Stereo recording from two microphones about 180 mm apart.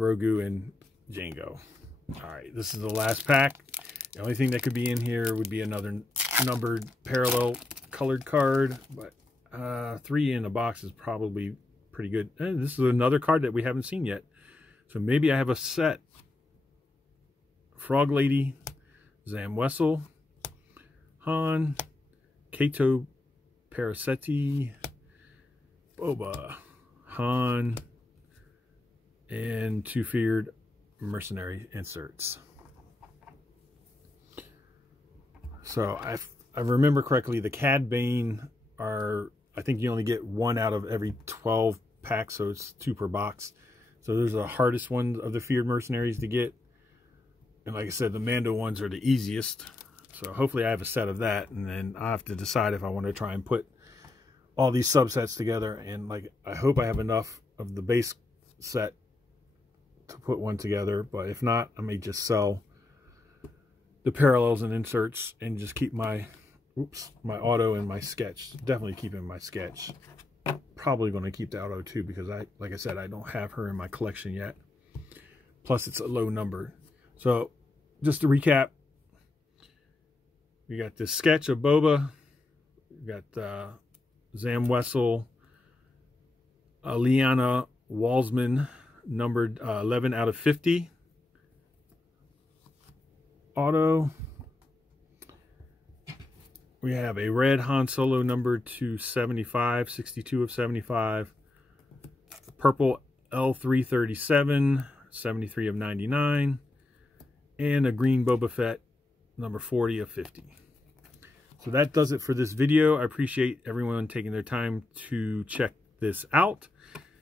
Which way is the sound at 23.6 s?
5° right (ahead or behind).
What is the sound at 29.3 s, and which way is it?
Speech, 5° right (ahead or behind).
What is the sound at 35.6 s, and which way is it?
Speech, 15° right (ahead or behind).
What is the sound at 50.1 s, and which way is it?
Speech, 10° right (ahead or behind).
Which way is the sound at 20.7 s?
10° right (ahead or behind).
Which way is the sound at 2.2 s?
5° right (ahead or behind).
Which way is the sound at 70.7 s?
20° right (ahead or behind).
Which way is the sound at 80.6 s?
Centre (ahead or behind).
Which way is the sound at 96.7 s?
5° right (ahead or behind).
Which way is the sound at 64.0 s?
10° right (ahead or behind).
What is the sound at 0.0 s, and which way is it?
Speech, 10° right (ahead or behind).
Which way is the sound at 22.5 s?
10° right (ahead or behind).